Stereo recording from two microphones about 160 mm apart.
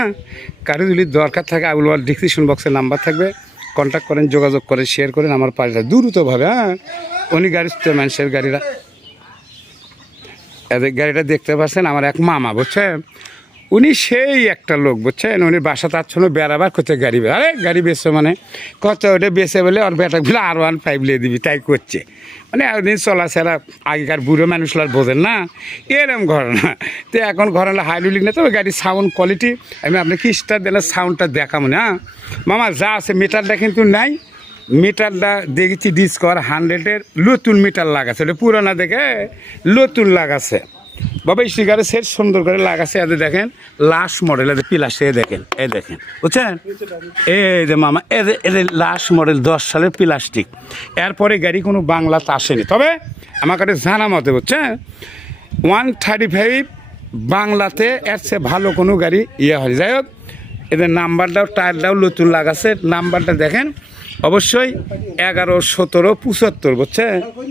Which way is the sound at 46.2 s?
10° left (ahead or behind).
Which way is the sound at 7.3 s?
10° right (ahead or behind).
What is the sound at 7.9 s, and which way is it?
Speech, centre (ahead or behind).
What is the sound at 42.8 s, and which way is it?
Speech, 5° left (ahead or behind).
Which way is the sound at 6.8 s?
70° right (ahead or behind).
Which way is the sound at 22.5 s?
5° left (ahead or behind).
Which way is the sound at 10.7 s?
5° right (ahead or behind).